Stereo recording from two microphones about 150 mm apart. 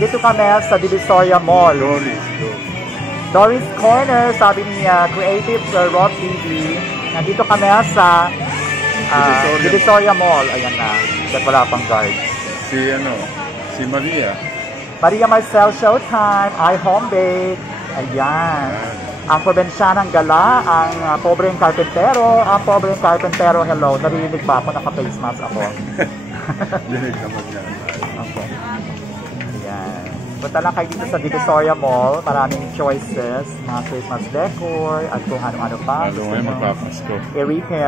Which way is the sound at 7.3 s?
15° left (ahead or behind).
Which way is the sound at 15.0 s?
15° left (ahead or behind).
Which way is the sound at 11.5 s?
10° left (ahead or behind).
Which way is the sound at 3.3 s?
10° left (ahead or behind).